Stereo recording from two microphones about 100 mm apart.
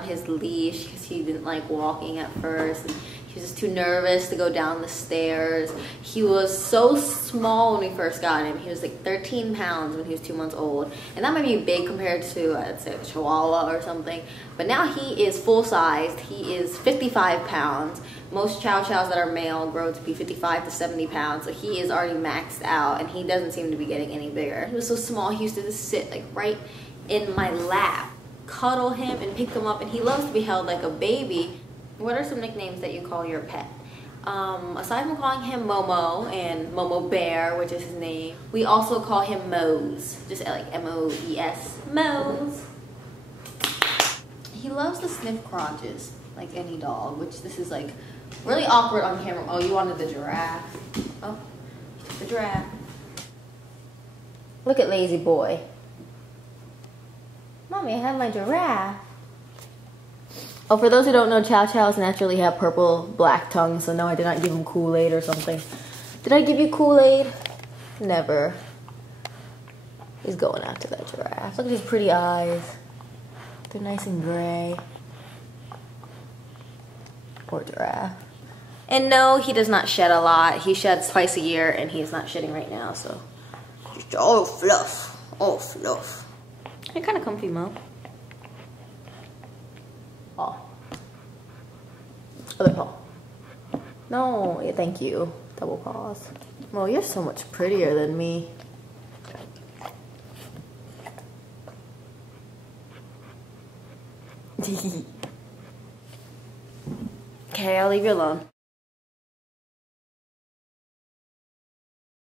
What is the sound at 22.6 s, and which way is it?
A woman's voice, 5° right (ahead or behind).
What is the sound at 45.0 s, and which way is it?
A woman's voice, 5° left (ahead or behind).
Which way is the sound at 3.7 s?
5° right (ahead or behind).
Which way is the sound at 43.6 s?
5° right (ahead or behind).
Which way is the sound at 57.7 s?
15° left (ahead or behind).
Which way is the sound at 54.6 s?
25° left (ahead or behind).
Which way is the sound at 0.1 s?
5° right (ahead or behind).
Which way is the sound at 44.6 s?
5° left (ahead or behind).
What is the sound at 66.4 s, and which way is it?
A woman's voice, 35° left (ahead or behind).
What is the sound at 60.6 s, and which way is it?
A woman's voice, 15° left (ahead or behind).